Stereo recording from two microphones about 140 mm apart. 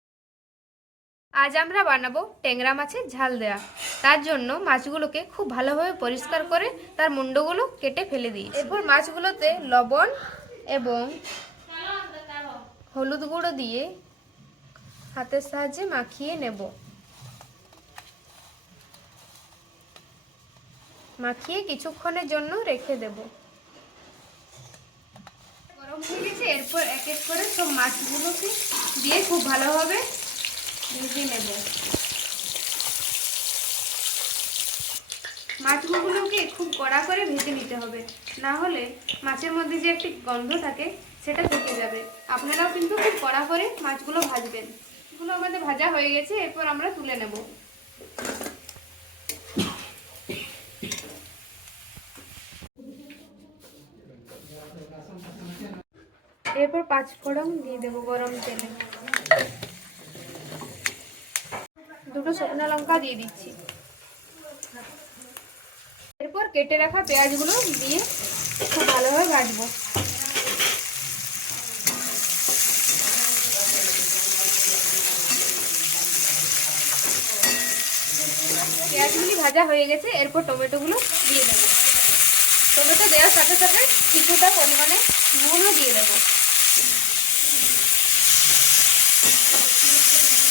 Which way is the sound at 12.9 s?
20° right (ahead or behind).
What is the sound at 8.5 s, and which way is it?
A woman's voice, 20° right (ahead or behind).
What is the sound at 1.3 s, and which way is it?
A woman's voice, centre (ahead or behind).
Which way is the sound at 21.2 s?
15° right (ahead or behind).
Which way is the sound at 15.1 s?
20° right (ahead or behind).